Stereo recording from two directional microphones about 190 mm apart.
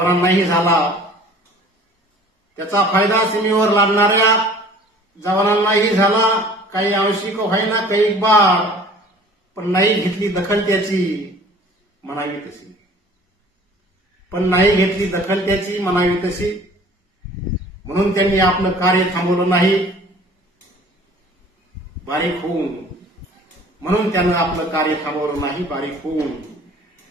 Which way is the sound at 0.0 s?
15° left (ahead or behind).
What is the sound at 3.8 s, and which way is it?
A man's voice, 15° left (ahead or behind).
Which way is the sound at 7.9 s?
15° left (ahead or behind).